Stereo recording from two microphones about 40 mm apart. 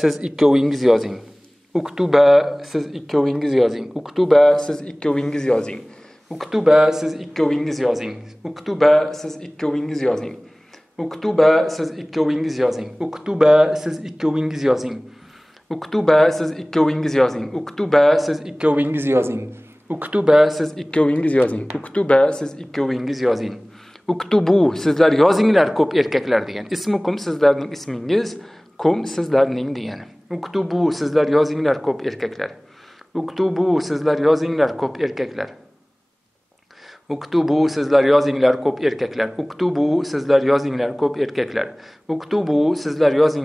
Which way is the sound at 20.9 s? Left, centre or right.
Left.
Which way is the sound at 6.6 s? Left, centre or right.
Centre.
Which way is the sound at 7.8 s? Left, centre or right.
Centre.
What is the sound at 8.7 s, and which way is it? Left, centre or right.
Speech, centre.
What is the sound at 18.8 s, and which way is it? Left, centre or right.
Speech, right.